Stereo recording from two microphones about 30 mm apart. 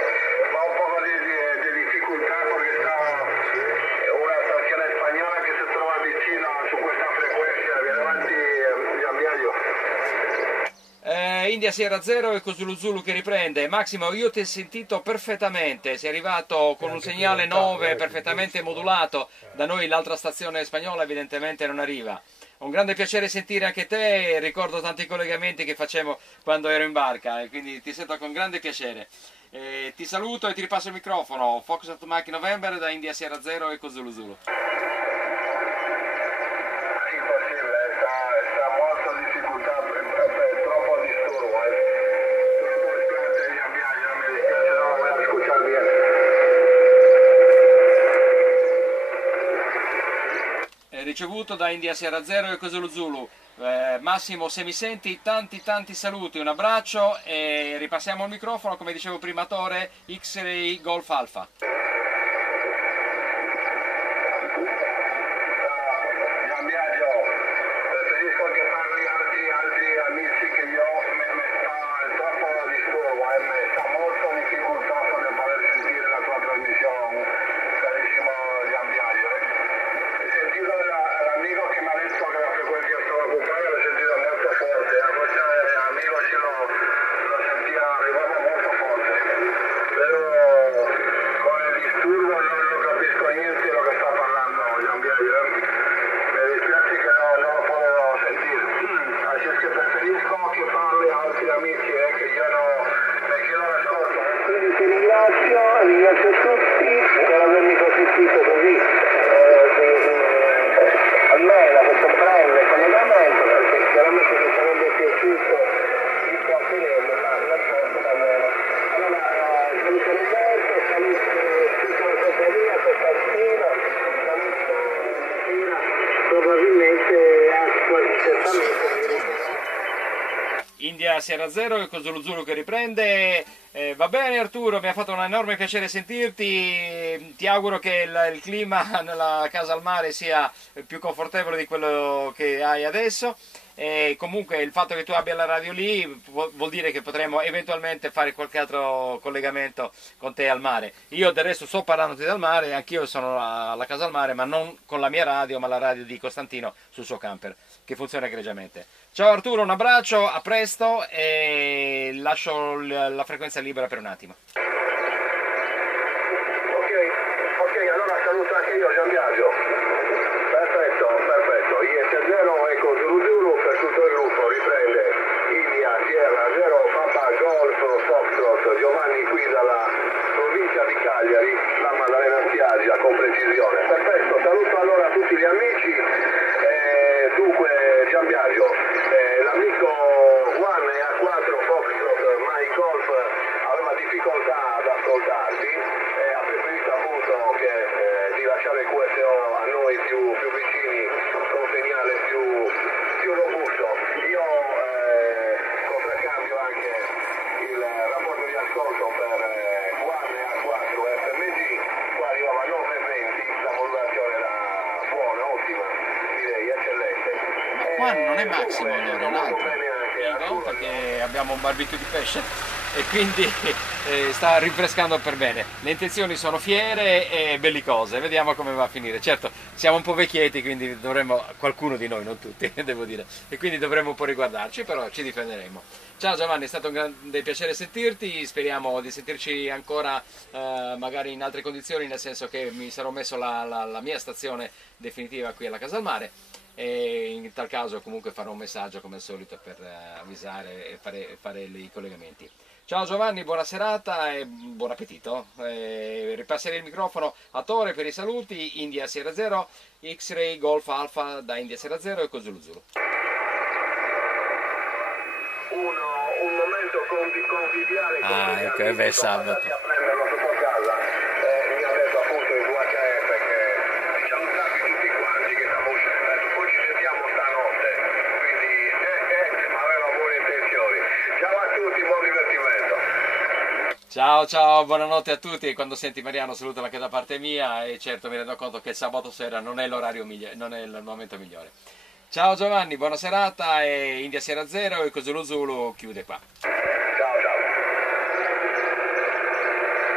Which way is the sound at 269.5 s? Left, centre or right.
Centre.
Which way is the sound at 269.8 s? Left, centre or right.
Centre.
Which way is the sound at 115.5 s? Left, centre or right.
Left.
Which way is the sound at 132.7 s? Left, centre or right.
Centre.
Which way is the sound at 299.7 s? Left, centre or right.
Centre.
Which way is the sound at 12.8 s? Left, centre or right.
Left.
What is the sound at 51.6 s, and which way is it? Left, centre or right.
Speech, centre.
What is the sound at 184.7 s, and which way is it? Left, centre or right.
Radio, centre.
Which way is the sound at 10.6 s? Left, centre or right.
Left.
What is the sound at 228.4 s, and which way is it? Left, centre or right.
Speech, left.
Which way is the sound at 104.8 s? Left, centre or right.
Centre.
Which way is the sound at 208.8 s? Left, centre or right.
Left.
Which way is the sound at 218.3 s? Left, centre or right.
Left.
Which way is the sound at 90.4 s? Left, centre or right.
Centre.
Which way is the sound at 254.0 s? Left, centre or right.
Left.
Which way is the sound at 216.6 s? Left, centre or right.
Centre.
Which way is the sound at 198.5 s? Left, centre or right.
Centre.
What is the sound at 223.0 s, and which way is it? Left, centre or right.
Speech, left.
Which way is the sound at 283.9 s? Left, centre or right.
Centre.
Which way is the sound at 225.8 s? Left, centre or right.
Centre.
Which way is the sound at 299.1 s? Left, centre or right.
Centre.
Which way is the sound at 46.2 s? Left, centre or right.
Centre.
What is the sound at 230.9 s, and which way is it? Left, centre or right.
A man's voice, left.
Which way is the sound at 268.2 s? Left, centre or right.
Left.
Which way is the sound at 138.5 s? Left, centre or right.
Left.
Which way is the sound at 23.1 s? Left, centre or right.
Left.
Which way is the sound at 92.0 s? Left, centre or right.
Centre.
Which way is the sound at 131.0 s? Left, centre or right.
Left.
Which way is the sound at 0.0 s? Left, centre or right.
Centre.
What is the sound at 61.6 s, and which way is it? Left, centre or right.
Radio, centre.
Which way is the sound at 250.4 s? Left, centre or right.
Centre.